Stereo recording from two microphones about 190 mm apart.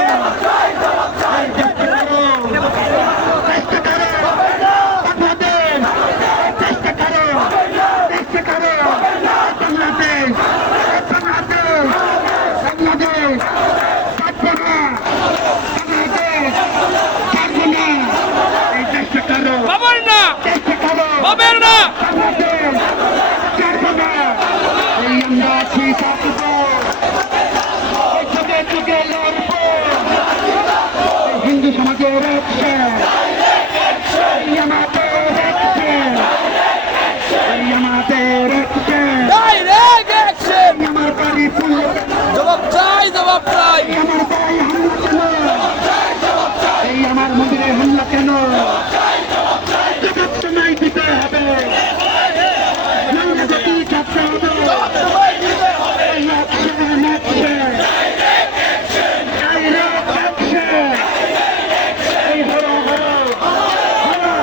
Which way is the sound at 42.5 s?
20° right (ahead or behind).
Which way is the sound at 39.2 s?
20° right (ahead or behind).